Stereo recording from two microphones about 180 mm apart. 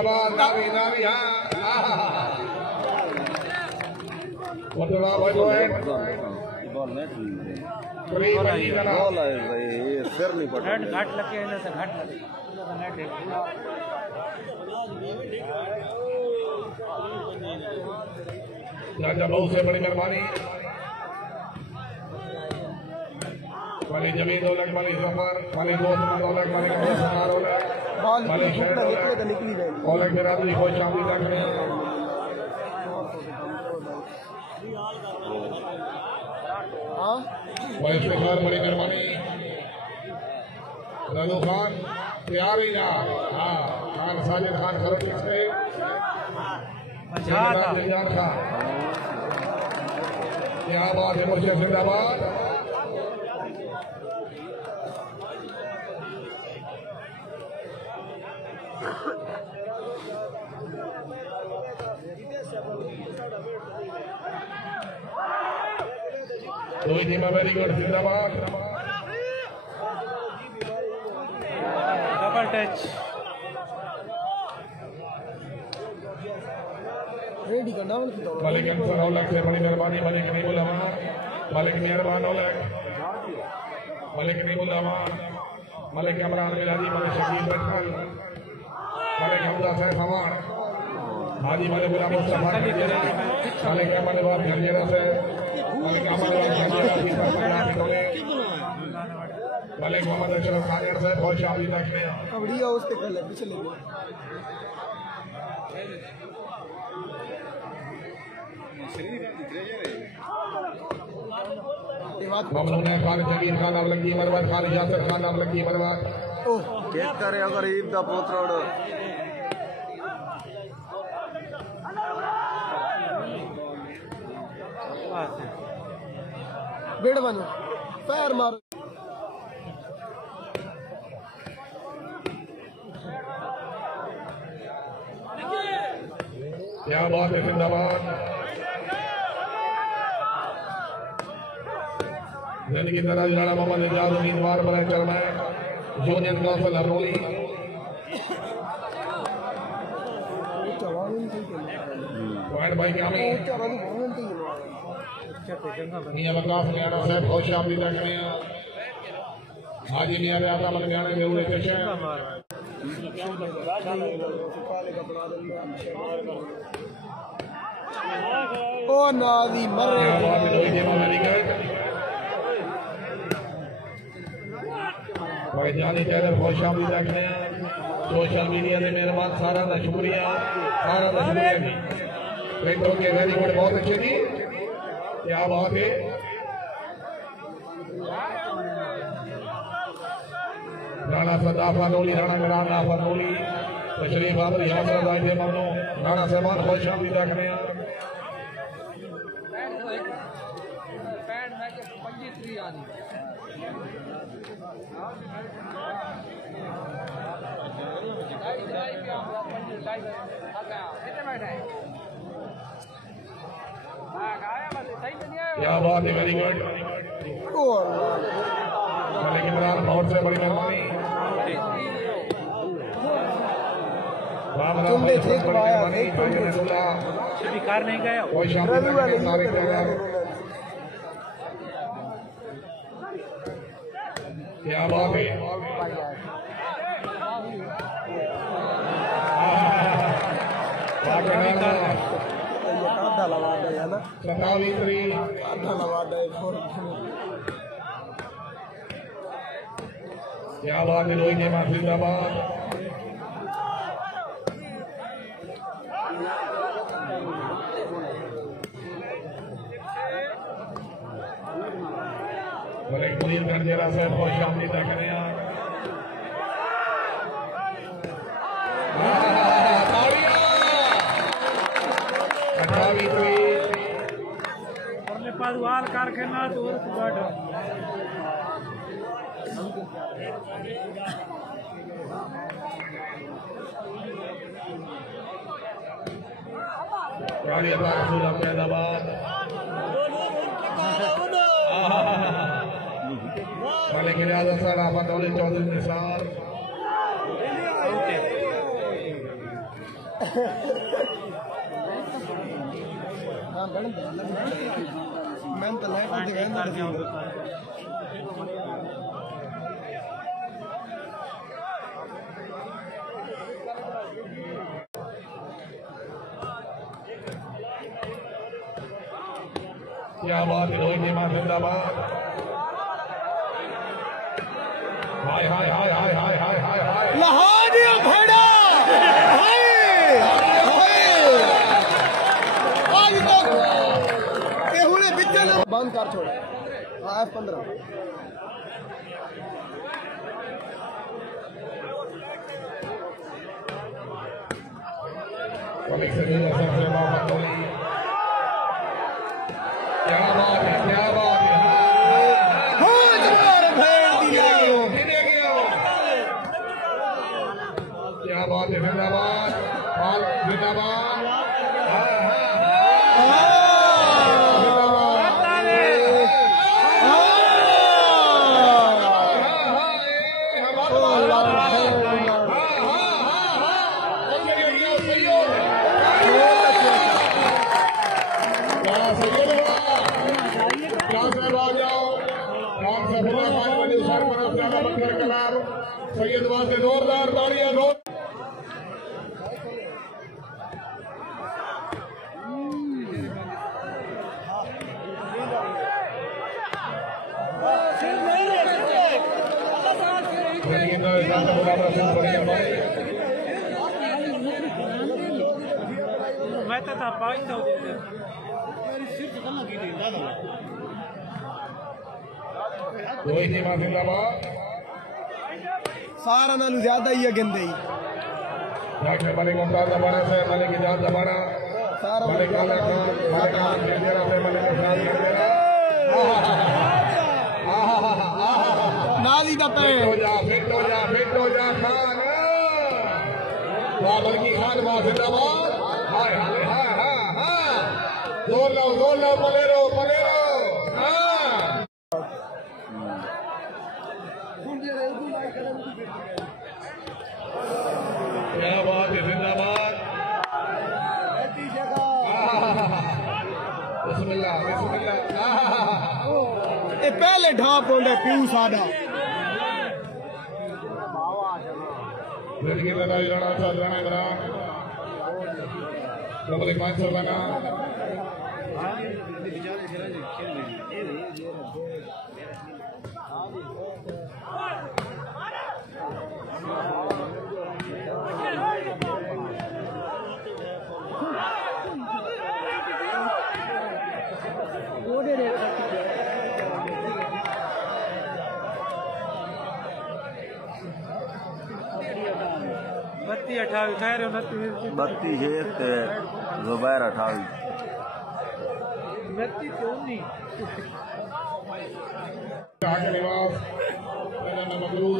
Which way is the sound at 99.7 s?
35° left (ahead or behind).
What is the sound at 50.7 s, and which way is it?
A man's voice, 35° left (ahead or behind).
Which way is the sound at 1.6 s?
35° left (ahead or behind).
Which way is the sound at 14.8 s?
35° right (ahead or behind).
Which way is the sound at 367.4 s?
35° left (ahead or behind).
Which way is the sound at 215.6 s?
35° left (ahead or behind).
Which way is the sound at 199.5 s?
Centre (ahead or behind).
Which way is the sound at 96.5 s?
45° right (ahead or behind).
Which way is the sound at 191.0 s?
35° left (ahead or behind).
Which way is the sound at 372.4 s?
35° left (ahead or behind).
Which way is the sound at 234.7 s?
35° left (ahead or behind).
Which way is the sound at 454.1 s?
35° left (ahead or behind).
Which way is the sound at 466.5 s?
35° left (ahead or behind).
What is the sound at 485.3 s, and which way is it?
Chatter, 45° left (ahead or behind).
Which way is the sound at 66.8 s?
35° left (ahead or behind).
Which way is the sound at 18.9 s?
35° left (ahead or behind).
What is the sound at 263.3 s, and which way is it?
A man's voice, 30° left (ahead or behind).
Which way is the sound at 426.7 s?
45° right (ahead or behind).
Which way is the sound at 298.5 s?
45° right (ahead or behind).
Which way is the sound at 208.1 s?
65° right (ahead or behind).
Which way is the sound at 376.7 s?
35° left (ahead or behind).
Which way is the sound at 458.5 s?
45° left (ahead or behind).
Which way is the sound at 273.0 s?
35° left (ahead or behind).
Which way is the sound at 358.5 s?
35° left (ahead or behind).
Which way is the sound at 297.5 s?
45° right (ahead or behind).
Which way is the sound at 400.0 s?
60° right (ahead or behind).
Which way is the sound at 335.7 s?
25° left (ahead or behind).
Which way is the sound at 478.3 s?
Centre (ahead or behind).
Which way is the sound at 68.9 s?
5° left (ahead or behind).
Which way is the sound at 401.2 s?
45° right (ahead or behind).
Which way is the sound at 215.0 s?
5° left (ahead or behind).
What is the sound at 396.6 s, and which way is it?
Crowd, centre (ahead or behind).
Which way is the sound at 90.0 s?
35° left (ahead or behind).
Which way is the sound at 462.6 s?
35° left (ahead or behind).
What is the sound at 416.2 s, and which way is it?
A man's voice, 45° left (ahead or behind).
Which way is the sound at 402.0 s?
55° right (ahead or behind).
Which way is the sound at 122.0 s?
Centre (ahead or behind).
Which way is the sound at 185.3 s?
35° left (ahead or behind).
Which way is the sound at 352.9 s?
55° left (ahead or behind).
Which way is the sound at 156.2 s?
35° left (ahead or behind).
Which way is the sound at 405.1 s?
45° right (ahead or behind).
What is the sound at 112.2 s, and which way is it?
A man's voice, 30° left (ahead or behind).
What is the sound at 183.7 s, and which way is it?
Chatter, 35° left (ahead or behind).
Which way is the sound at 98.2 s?
50° right (ahead or behind).